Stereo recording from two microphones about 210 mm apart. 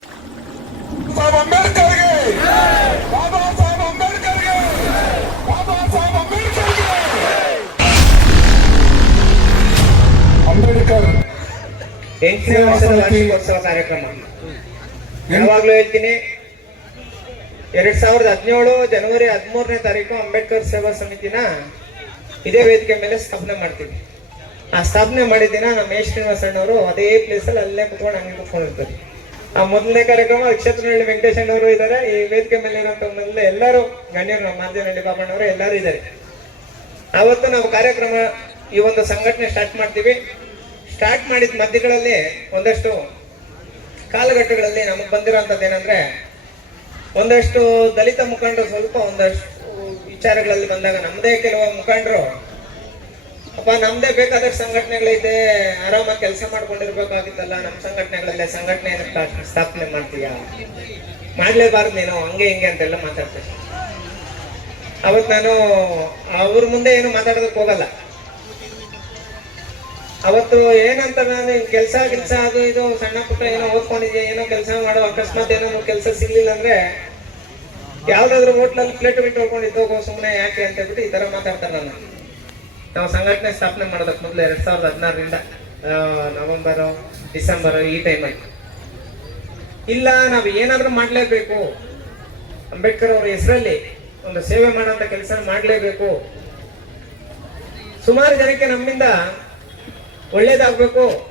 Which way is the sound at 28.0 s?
50° right (ahead or behind).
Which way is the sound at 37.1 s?
50° right (ahead or behind).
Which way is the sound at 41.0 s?
50° right (ahead or behind).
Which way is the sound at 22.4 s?
50° right (ahead or behind).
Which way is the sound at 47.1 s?
50° right (ahead or behind).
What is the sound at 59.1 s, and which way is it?
A man's voice, 50° right (ahead or behind).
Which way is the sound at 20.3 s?
50° right (ahead or behind).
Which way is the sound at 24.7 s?
50° right (ahead or behind).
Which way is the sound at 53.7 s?
50° right (ahead or behind).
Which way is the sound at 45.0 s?
50° right (ahead or behind).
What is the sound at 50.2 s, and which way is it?
A man's voice, 50° right (ahead or behind).